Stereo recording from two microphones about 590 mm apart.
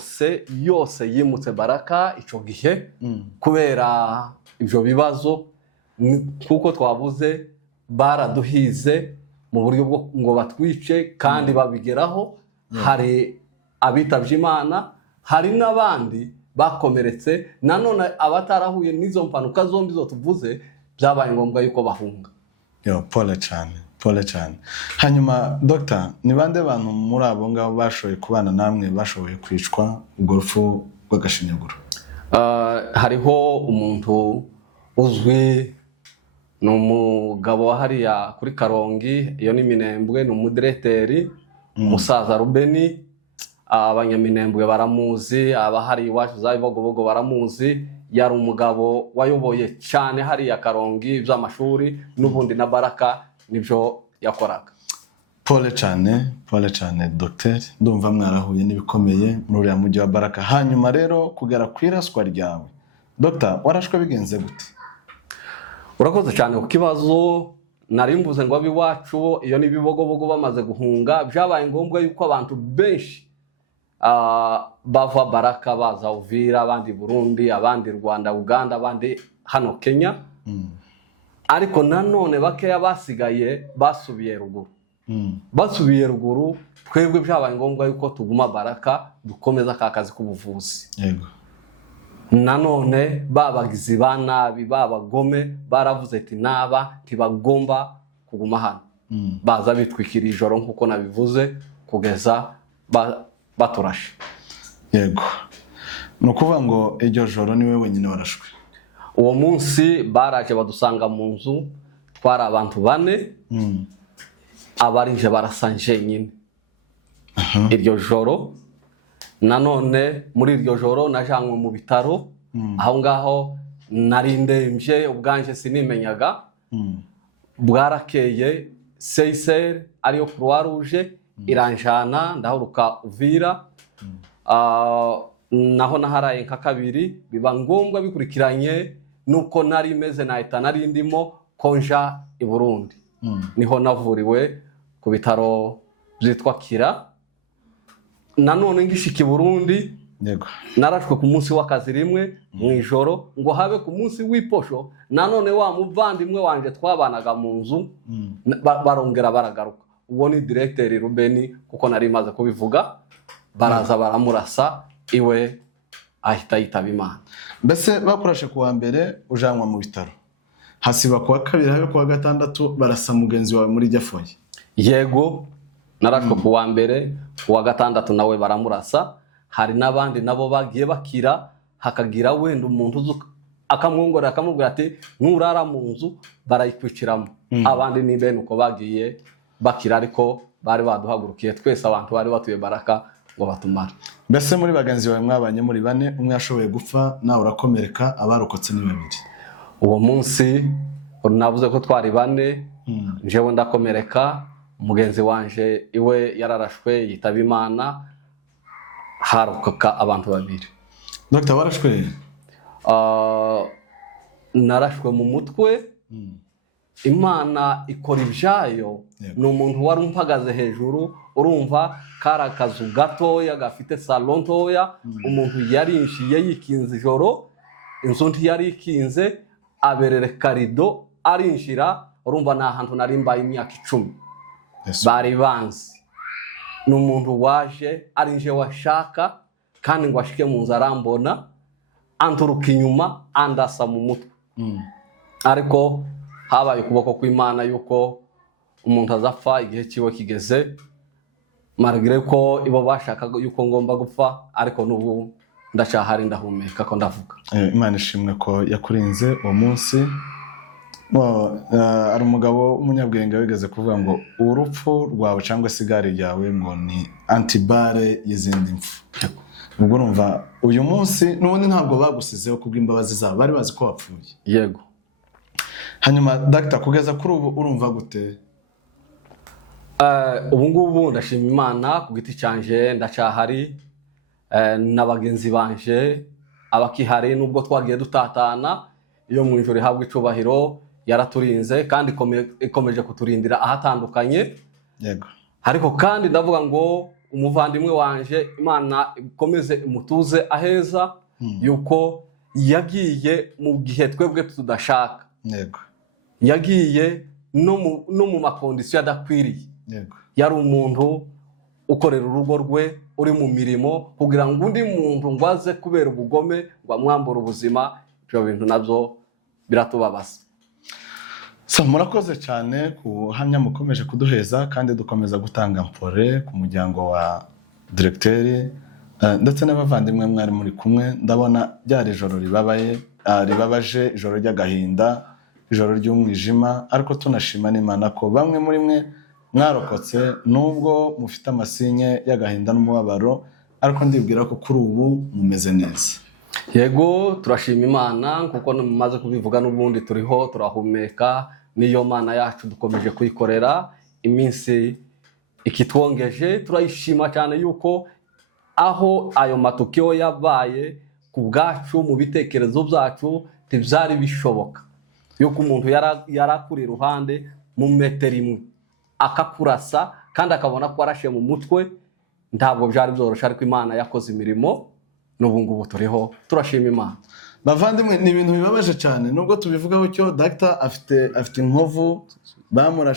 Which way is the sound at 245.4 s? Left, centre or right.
Right.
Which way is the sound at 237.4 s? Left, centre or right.
Right.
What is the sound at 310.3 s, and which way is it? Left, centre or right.
Speech, right.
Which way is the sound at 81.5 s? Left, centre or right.
Right.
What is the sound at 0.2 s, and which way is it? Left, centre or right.
Speech, right.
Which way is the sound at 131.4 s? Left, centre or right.
Right.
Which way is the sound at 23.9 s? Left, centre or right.
Left.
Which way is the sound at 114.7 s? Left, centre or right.
Right.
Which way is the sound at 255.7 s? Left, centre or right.
Right.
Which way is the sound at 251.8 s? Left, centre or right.
Right.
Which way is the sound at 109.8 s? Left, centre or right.
Right.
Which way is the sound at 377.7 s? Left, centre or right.
Left.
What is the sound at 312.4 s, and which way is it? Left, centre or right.
A man's voice, right.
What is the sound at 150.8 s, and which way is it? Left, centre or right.
A man's voice, right.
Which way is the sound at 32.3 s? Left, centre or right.
Right.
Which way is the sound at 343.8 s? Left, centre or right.
Left.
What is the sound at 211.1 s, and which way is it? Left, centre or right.
Speech, left.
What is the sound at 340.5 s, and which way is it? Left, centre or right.
Speech, left.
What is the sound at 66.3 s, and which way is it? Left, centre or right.
Speech, right.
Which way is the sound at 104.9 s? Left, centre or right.
Left.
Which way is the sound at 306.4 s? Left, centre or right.
Right.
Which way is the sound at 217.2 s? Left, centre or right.
Right.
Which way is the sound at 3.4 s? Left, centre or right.
Right.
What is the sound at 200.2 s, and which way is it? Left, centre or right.
Speech, right.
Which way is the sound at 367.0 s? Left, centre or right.
Right.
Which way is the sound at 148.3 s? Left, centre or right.
Right.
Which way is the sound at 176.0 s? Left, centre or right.
Right.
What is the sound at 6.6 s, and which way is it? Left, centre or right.
Speech, right.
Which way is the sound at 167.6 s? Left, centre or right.
Left.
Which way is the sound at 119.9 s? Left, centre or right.
Right.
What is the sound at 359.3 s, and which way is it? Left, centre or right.
Speech, right.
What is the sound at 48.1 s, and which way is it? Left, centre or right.
Speech, right.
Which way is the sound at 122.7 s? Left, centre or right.
Right.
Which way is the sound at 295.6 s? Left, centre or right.
Right.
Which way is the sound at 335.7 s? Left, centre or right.
Left.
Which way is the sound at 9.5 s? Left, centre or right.
Right.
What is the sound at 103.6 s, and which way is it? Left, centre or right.
Speech, right.